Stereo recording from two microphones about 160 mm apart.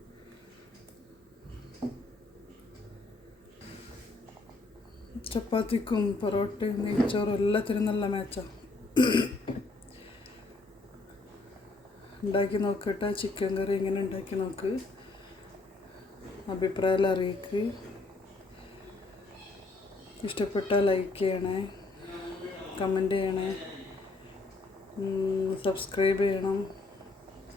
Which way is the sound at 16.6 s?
30° left (ahead or behind).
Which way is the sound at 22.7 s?
30° left (ahead or behind).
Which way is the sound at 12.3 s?
35° left (ahead or behind).